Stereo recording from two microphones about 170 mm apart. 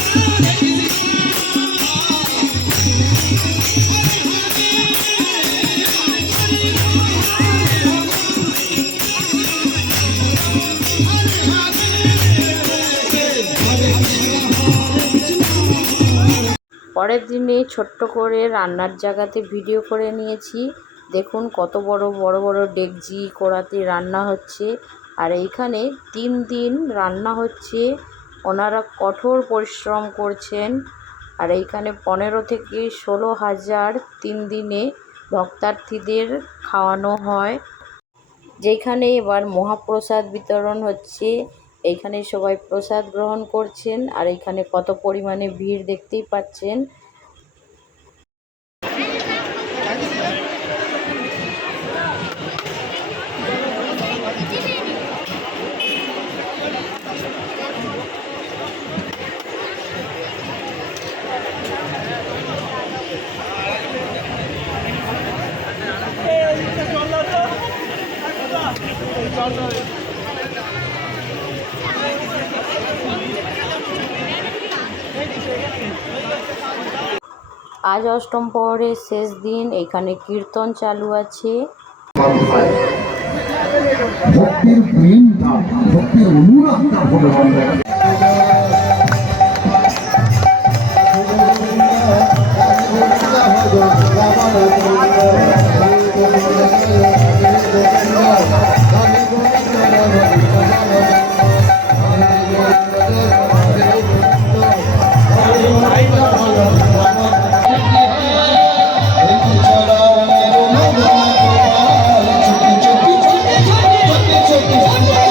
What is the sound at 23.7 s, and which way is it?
Speech, centre (ahead or behind).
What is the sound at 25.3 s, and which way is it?
Speech, 20° left (ahead or behind).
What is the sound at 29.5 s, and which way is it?
Speech, centre (ahead or behind).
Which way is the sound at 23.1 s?
25° left (ahead or behind).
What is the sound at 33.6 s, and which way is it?
Speech, 20° left (ahead or behind).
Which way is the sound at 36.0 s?
Centre (ahead or behind).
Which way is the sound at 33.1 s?
5° left (ahead or behind).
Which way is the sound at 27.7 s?
20° left (ahead or behind).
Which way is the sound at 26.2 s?
30° right (ahead or behind).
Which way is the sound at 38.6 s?
15° left (ahead or behind).